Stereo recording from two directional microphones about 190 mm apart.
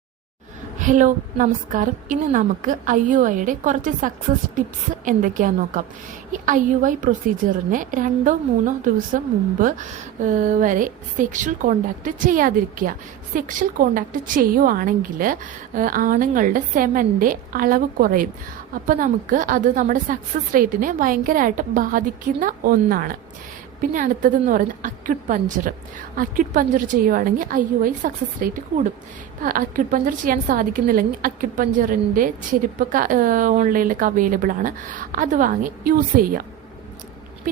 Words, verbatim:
Hello നമസ്കാരം. ഇന്ന് നമുക്ക് ഐ യു ഐയുടെ കുറച്ച് സക്സസ് ടിപ്സ് എന്തൊക്കെയാണെന്ന് നോക്കാം. ഈ ഐ യു ഐ പ്രൊസീജിയറിന് രണ്ടോ മൂന്നോ ദിവസം മുമ്പ് വരെ സെക്ഷൽ കോണ്ടാക്ട് ചെയ്യാതിരിക്കുക. സെക്ഷൽ കോണ്ടാക്ട് ചെയ്യുവാണെങ്കിൽ ആണുങ്ങളുടെ സെമൻ്റെ അളവ് കുറയും. അപ്പോൾ നമുക്ക് അത് നമ്മുടെ സക്സസ് റേറ്റിനെ ഭയങ്കരമായിട്ട് ബാധിക്കുന്ന ഒന്നാണ്. പിന്നെ അടുത്തതെന്ന് പറയുന്നത് അക്യൂട്ട് പഞ്ചർ. അക്യൂട്ട് പഞ്ചർ ചെയ്യുവാണെങ്കിൽ I U I success rate കൂടും. അക്യൂട്ട് പഞ്ചർ ചെയ്യാൻ സാധിക്കുന്നില്ലെങ്കിൽ അക്യൂട്ട് പഞ്ചറിൻ്റെ ചെരുപ്പൊക്കെ ഓൺലൈനിലൊക്കെ അവൈലബിൾ ആണ്. അത് വാങ്ങി യൂസ് ചെയ്യാം.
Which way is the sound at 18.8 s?
45° right (ahead or behind).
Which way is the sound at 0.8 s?
40° right (ahead or behind).